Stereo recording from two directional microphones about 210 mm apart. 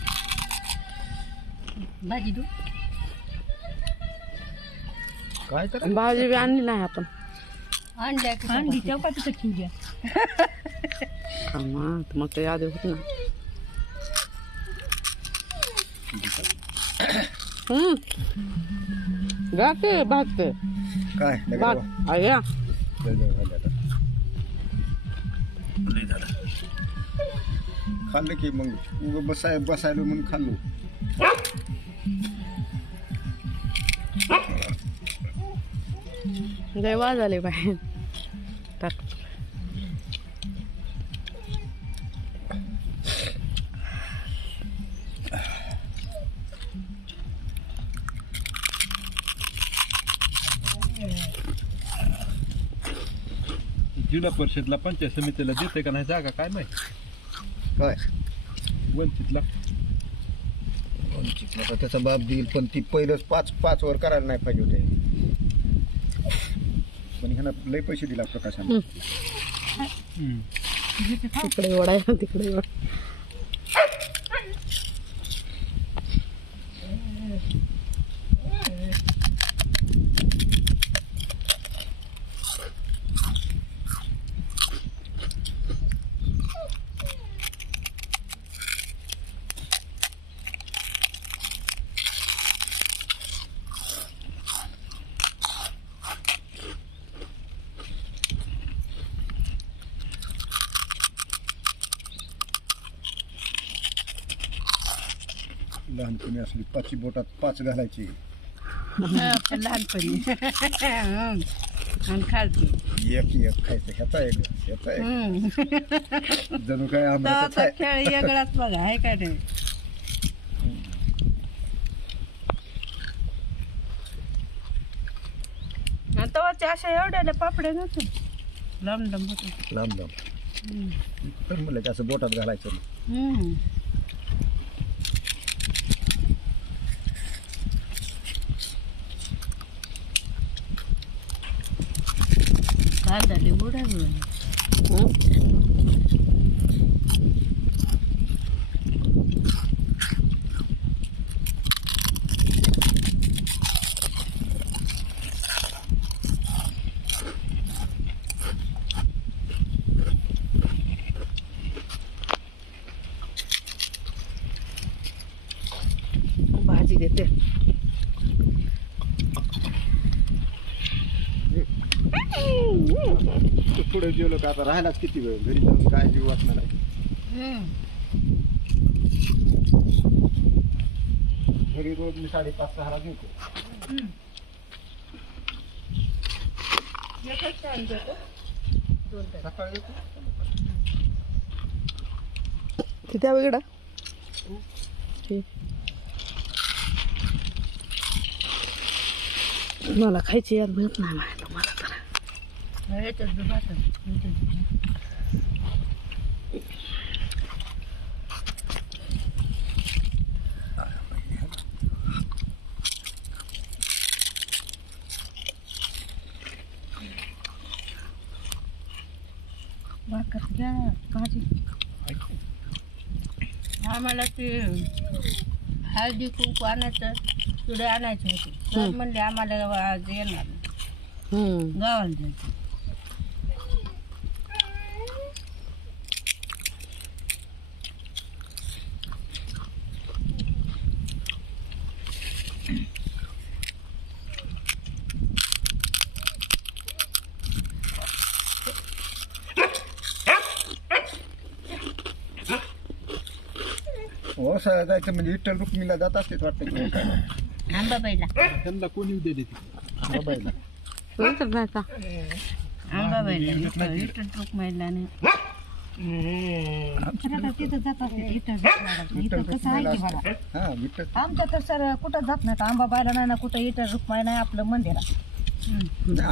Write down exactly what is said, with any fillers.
भाजी दू काय तर भाजी बी आणली नाही आपण आणल्या आणली चपाती तर ठेवली मग ते याद होत ना हम्म गाते भागते काय भाग आया खाल्लं की मग बसाय बसायला म्हणून खाल्लो लय वाज आले बाहेर टाक जिल्हा परिषदला पंचायत समितीला देते का नाही जागा काय माहिती काय वंचितला वंचितला तर त्याचा बाप देईल पण ती पहिलंच पाच पाच वर करायला नाही पाहिजे होते पण ह्याला लय पैसे दिला प्रकाशाने तिकडे ओढाय तिकडे ओढ लहानपणी असली पाचही बोटात पाच घालायची लहानपणी खायची एक एक खायचं ह्याचा एक ह्याचा एक जणू काय आम्हाला खेळ वेगळाच बघा आहे काय नाही तवाचे अशा एवढ्या पापड्या नव्हते लांब लांब होते लांब लांब तर म्हणलं की असं बोटात घालायचं कांदा लिंबूडा भाजी देते पुढे जेवलो का आता राहायलाच किती वेळ घरी जाऊन काय जीव वाटणार आहे घरी रोज मी साडेपाच सहाला घेतो सकाळी येतो किती वेगळा मला खायची याद मिळत नाही माहिती मला तर भाकर घ्या भाजी आम्हाला ते हळदी कुंकू आणायचं चुडे आणायचे होते तर म्हणले आम्हाला आज येणार गावाला जायचं हो सर जायचं म्हणजे विठ्ठल रुक्मिणीला जात असते वाटतं आंबाबाईला त्यांना कोणी दिली ती आंबाबाईला आंबाबाईला विठ्ठल रुक्मिणीला नाही तिथं जात असते इथं कसं आहे की बघा आमच्या तर सर कुठं जात नाही आंबाबाईला नाही ना कुठं विठ्ठल रुक्मिणी नाही आपलं मंदिर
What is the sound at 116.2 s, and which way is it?
Speech, 60° right (ahead or behind).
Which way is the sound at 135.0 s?
60° right (ahead or behind).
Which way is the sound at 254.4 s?
60° right (ahead or behind).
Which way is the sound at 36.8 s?
Centre (ahead or behind).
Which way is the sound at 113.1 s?
55° right (ahead or behind).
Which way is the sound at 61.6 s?
45° right (ahead or behind).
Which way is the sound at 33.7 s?
60° right (ahead or behind).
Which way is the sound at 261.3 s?
10° right (ahead or behind).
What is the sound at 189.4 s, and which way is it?
Speech, 15° right (ahead or behind).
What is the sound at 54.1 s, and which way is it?
Speech, 40° left (ahead or behind).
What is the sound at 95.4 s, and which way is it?
Crunch, 20° right (ahead or behind).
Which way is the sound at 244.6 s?
30° right (ahead or behind).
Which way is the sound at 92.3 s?
15° right (ahead or behind).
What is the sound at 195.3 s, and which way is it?
Speech, 20° right (ahead or behind).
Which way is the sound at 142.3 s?
60° right (ahead or behind).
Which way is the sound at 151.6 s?
20° right (ahead or behind).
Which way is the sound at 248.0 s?
35° right (ahead or behind).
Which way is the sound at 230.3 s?
30° left (ahead or behind).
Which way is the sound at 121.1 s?
55° right (ahead or behind).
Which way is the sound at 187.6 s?
50° right (ahead or behind).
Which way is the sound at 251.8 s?
30° right (ahead or behind).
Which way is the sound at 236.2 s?
60° right (ahead or behind).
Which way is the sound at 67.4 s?
55° right (ahead or behind).